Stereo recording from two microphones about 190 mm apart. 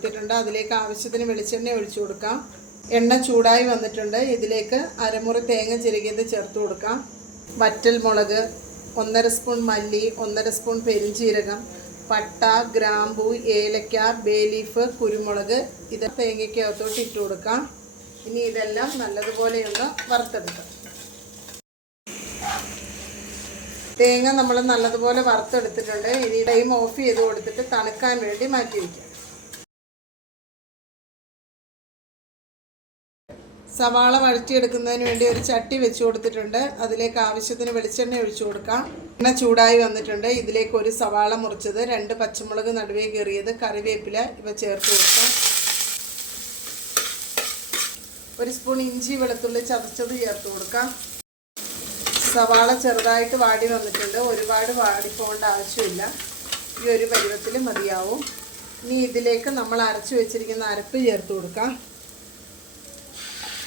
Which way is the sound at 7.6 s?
55° right (ahead or behind).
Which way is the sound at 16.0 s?
60° right (ahead or behind).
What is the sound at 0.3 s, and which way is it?
A woman's voice, 60° right (ahead or behind).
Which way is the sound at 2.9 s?
35° right (ahead or behind).